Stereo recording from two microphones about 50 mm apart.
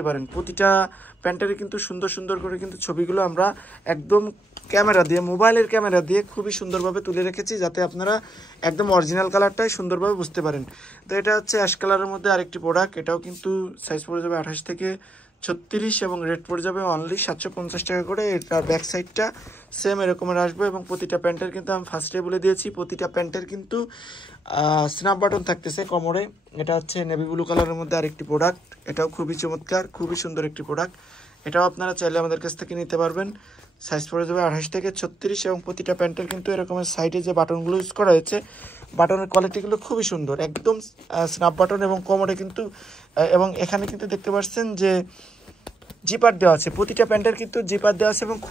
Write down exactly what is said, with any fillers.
পারেন প্রতিটা প্যান্টের কিন্তু সুন্দর সুন্দর করে কিন্তু ছবিগুলো আমরা একদম ক্যামেরা দিয়ে মোবাইলের ক্যামেরা দিয়ে খুবই সুন্দরভাবে তুলে রেখেছি যাতে আপনারা একদম অরিজিনাল কালারটাই সুন্দরভাবে বুঝতে পারেন। তো এটা হচ্ছে অ্যাশ কালারের মধ্যে আরেকটি প্রোডাক্ট, এটাও কিন্তু সাইজ পড়ে যাবে আঠাশ থেকে ছত্রিশ এবং রেট পড়ে যাবে অনলি সাতশো পঞ্চাশ টাকা করে। এটার ব্যাক সাইডটা সেম এরকমের আসবে এবং প্রতিটা প্যান্টের কিন্তু আমি ফার্স্টে বলে দিয়েছি প্রতিটা প্যান্টের কিন্তু স্ন্যাপ বাটন থাকতেছে কোমরে। এটা হচ্ছে নেভি ব্লু কালারের মধ্যে আরেকটি প্রোডাক্ট, এটাও খুবই চমৎকার খুবই সুন্দর একটি প্রোডাক্ট, এটাও আপনারা চাইলে আমাদের কাছ থেকে নিতে পারবেন। সাইজ পড়ে যাবে আঠাশ থেকে ছত্রিশ এবং প্রতিটা প্যান্টের কিন্তু এরকমের সাইডে যে বাটনগুলো ইউজ করা হয়েছে বাটনের কোয়ালিটিগুলো খুবই সুন্দর, একদম স্ন্যাপ বাটন এবং কোমরে কিন্তু এবং এখানে কিন্তু দেখতে পাচ্ছেন যে জিপার দেওয়া আছে, প্রতিটা প্যান্টের কিন্তু জিপার দেওয়া আছে এবং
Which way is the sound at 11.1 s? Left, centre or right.
Left.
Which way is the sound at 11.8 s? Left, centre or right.
Left.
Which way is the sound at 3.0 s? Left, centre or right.
Left.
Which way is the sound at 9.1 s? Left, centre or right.
Left.